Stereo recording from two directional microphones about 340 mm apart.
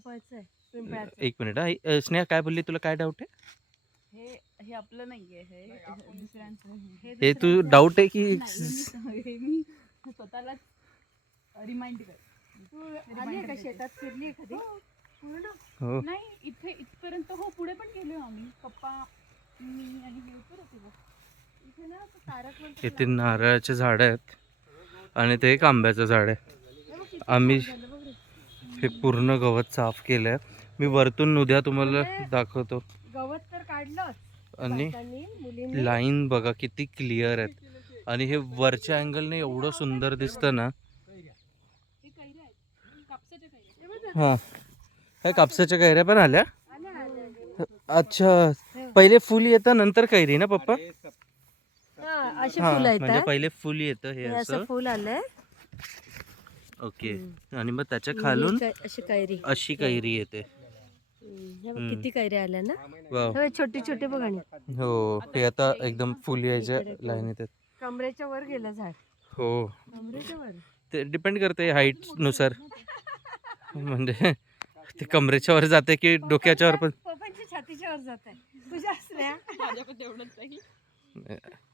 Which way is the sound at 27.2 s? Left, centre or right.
Centre.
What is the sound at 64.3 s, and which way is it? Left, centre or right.
Speech, left.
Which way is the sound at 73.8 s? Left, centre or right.
Centre.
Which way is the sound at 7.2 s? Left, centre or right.
Centre.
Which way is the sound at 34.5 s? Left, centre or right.
Centre.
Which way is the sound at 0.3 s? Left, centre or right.
Centre.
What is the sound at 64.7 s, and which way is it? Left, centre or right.
Speech, centre.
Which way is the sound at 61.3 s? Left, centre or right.
Centre.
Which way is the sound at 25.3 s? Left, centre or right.
Centre.